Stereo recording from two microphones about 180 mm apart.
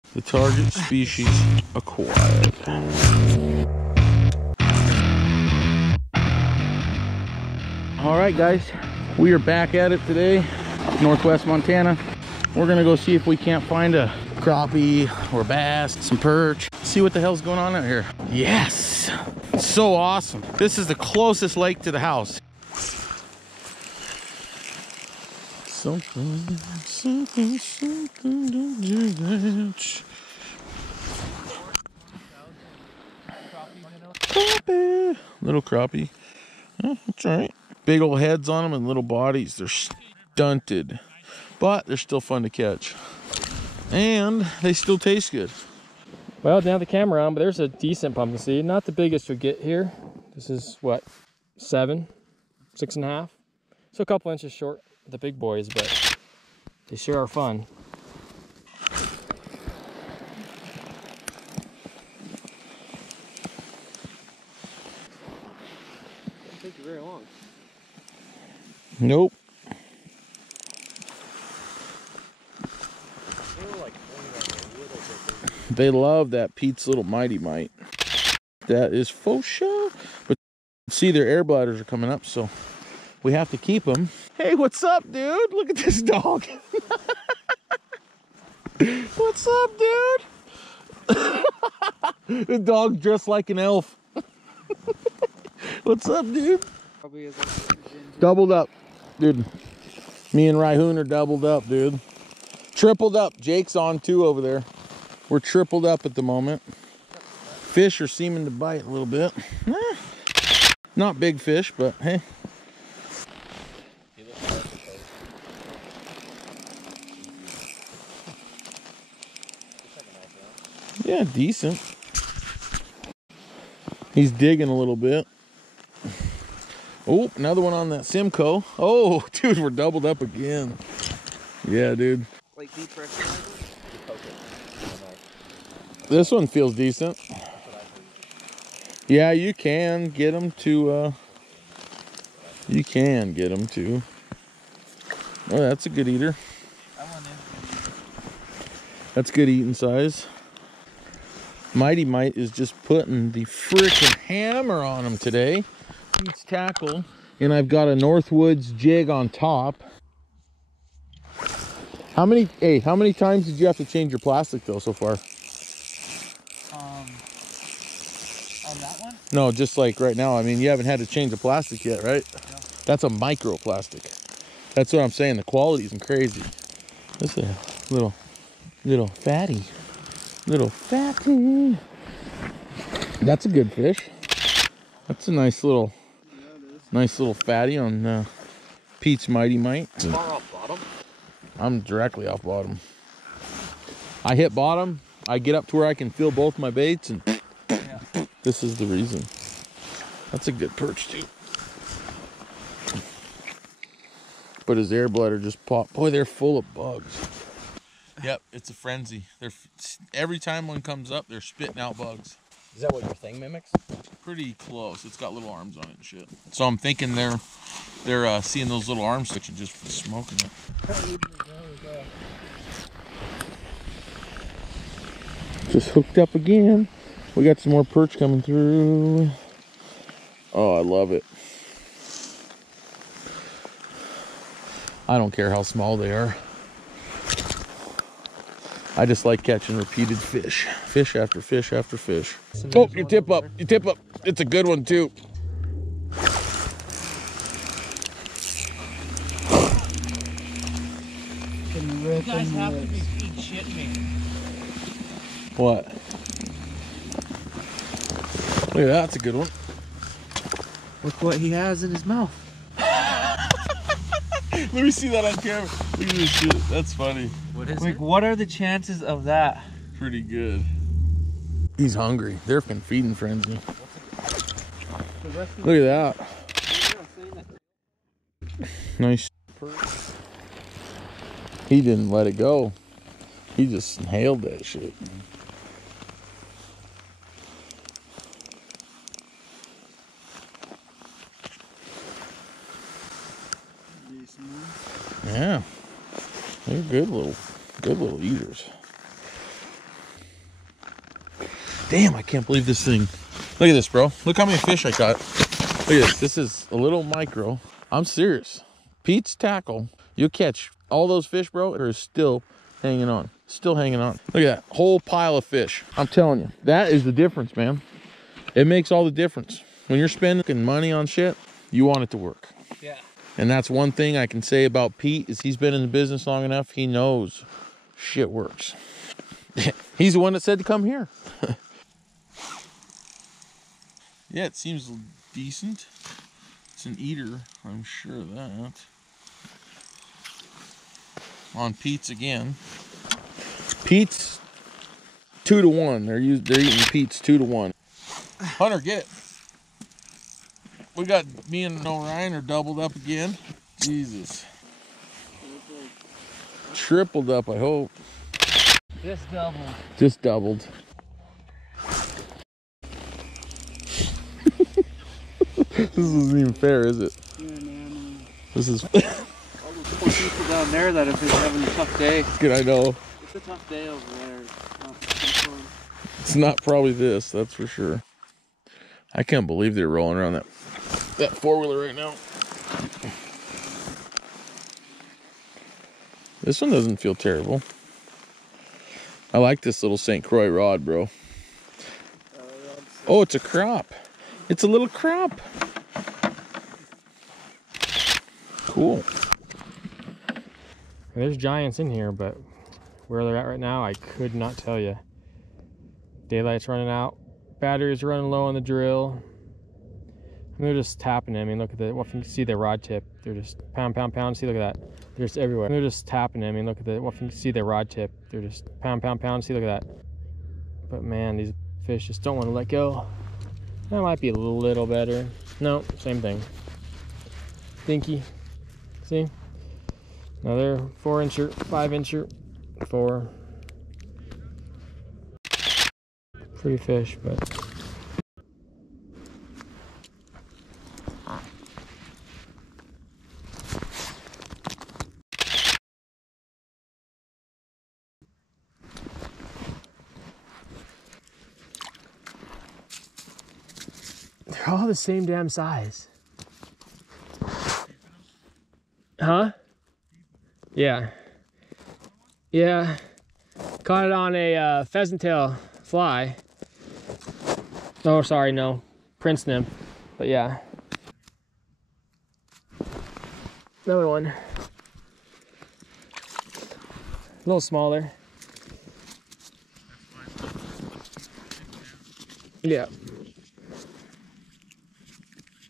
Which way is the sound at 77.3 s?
5° right (ahead or behind).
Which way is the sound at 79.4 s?
5° right (ahead or behind).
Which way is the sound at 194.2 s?
Centre (ahead or behind).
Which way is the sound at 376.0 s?
10° right (ahead or behind).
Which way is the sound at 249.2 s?
Centre (ahead or behind).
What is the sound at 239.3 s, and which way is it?
Speech, 40° right (ahead or behind).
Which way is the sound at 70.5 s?
Centre (ahead or behind).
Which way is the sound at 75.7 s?
Centre (ahead or behind).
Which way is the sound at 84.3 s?
Centre (ahead or behind).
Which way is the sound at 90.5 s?
Centre (ahead or behind).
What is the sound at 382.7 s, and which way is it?
Vehicle, centre (ahead or behind).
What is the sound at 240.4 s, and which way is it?
Speech, centre (ahead or behind).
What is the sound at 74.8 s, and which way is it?
Rowboat, 10° right (ahead or behind).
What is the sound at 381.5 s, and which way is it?
Speech, centre (ahead or behind).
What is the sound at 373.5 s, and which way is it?
Speech, centre (ahead or behind).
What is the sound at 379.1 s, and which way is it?
Speech, 5° right (ahead or behind).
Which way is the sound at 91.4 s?
30° right (ahead or behind).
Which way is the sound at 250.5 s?
Centre (ahead or behind).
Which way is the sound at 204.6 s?
30° right (ahead or behind).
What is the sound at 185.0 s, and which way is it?
Speech, 5° right (ahead or behind).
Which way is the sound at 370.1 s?
Centre (ahead or behind).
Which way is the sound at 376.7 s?
Centre (ahead or behind).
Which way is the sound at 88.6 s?
5° right (ahead or behind).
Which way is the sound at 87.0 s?
Centre (ahead or behind).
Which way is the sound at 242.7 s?
Centre (ahead or behind).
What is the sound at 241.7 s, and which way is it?
Speech, 90° right.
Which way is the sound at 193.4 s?
10° right (ahead or behind).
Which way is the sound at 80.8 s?
5° right (ahead or behind).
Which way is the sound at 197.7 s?
5° right (ahead or behind).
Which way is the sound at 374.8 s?
Centre (ahead or behind).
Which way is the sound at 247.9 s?
Centre (ahead or behind).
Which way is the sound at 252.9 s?
Centre (ahead or behind).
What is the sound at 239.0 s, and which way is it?
Speech, 25° right (ahead or behind).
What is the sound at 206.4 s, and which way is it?
Speech, 30° right (ahead or behind).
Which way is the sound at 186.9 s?
Centre (ahead or behind).